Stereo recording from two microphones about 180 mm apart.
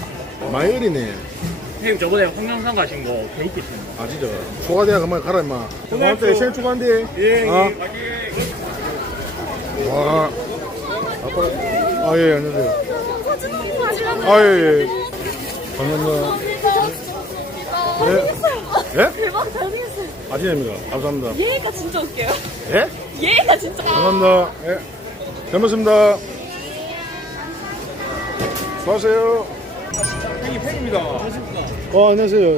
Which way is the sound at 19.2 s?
20° right (ahead or behind).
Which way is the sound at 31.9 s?
40° right (ahead or behind).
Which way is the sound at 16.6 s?
45° left (ahead or behind).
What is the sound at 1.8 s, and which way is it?
Speech, 65° right (ahead or behind).